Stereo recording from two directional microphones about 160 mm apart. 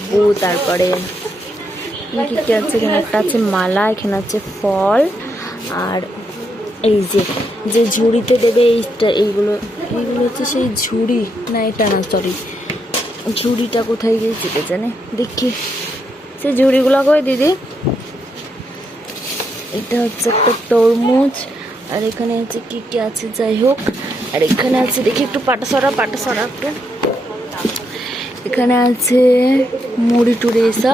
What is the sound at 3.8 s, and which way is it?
Speech, 15° left (ahead or behind).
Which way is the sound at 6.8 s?
40° left (ahead or behind).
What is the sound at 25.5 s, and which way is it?
Speech, 10° right (ahead or behind).